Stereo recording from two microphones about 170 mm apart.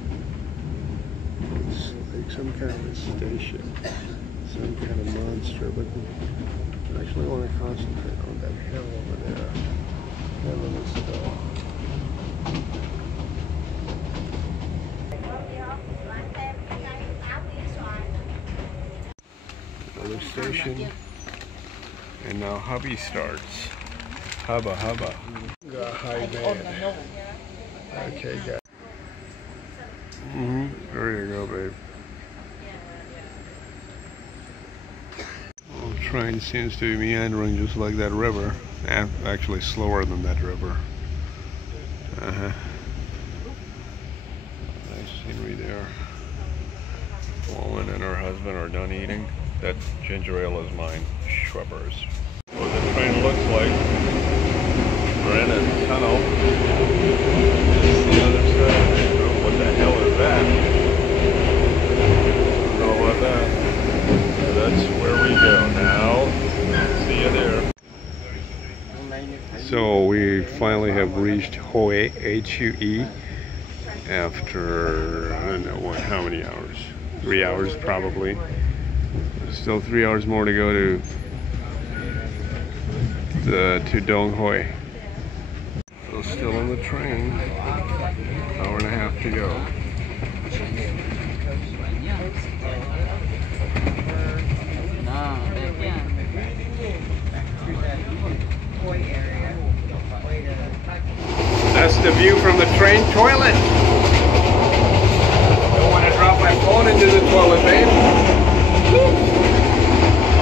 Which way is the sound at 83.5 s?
30° left (ahead or behind).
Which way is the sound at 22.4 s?
10° right (ahead or behind).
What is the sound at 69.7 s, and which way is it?
Speech, 5° right (ahead or behind).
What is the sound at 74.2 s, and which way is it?
Speech, 15° left (ahead or behind).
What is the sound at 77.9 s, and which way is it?
Speech, 20° left (ahead or behind).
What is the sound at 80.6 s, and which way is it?
Speech, 30° left (ahead or behind).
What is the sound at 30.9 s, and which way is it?
Speech, 10° right (ahead or behind).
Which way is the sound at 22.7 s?
Centre (ahead or behind).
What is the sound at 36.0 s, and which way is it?
Speech, 20° right (ahead or behind).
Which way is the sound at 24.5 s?
10° right (ahead or behind).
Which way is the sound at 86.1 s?
10° left (ahead or behind).